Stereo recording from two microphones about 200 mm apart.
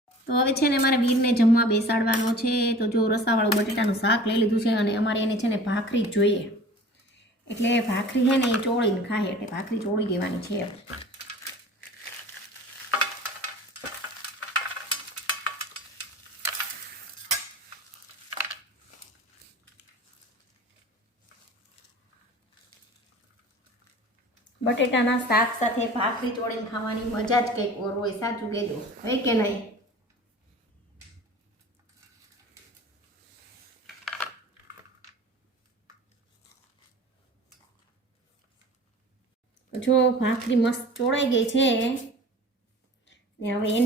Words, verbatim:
તો હવે છે ને અમારે વીરને જમવા બેસાડવાનો છે। તો જો રસાવાળું બટેટાનું શાક લઈ લીધું છે અને અમારે એને છે ને ભાખરી જોઈએ, એટલે ભાખરી છે ને એ ચોળીને ખાય, એટલે ભાખરી ચોળી દેવાની છે। બટેટાના શાક સાથે ભાખરી ચોળીને ખાવાની મજા જ કંઈક ઓર હોય, સાચું કહેજો, હોય કે નહીં? જો ભાખરી મસ્ત ચોળાઈ ગઈ છે ને હવે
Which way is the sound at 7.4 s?
65° left (ahead or behind).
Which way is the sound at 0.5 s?
50° left (ahead or behind).